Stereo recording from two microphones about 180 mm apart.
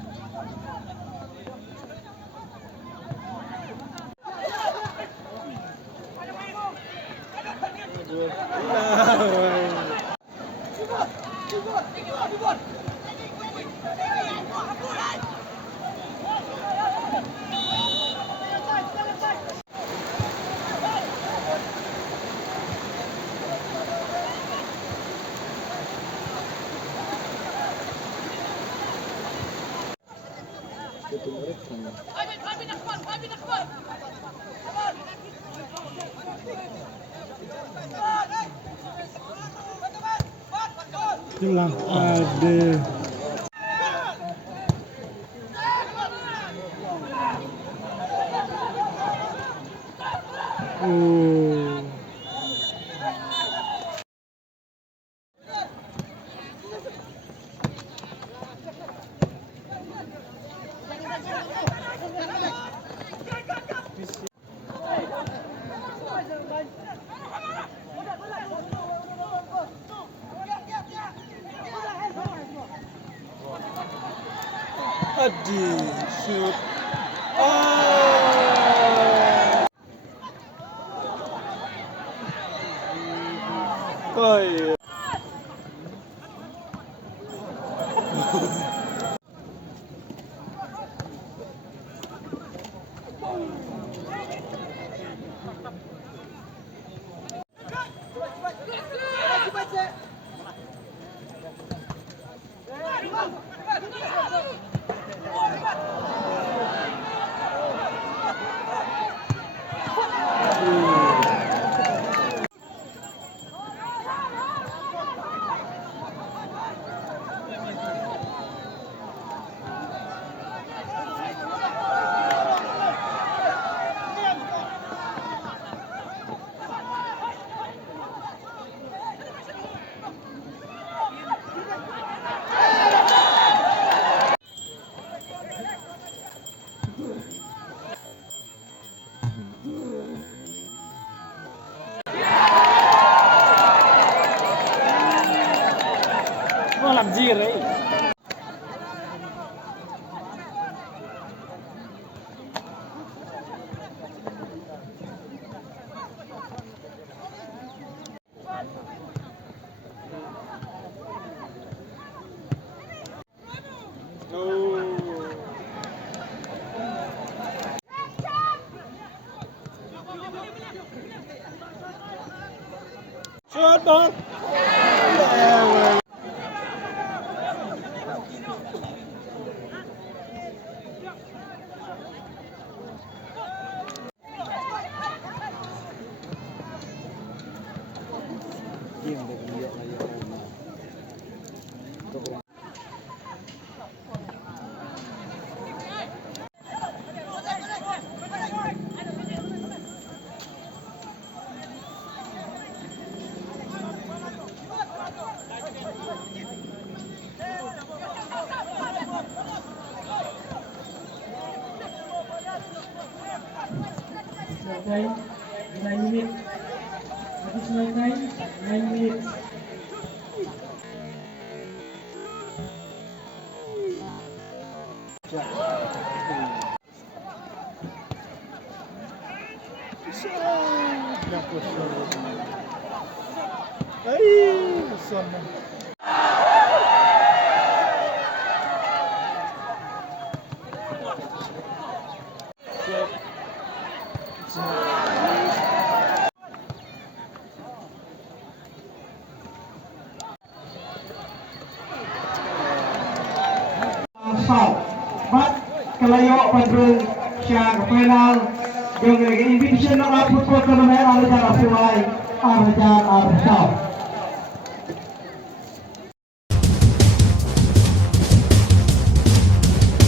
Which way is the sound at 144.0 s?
55° left (ahead or behind).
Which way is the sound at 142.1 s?
55° left (ahead or behind).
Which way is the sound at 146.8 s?
15° left (ahead or behind).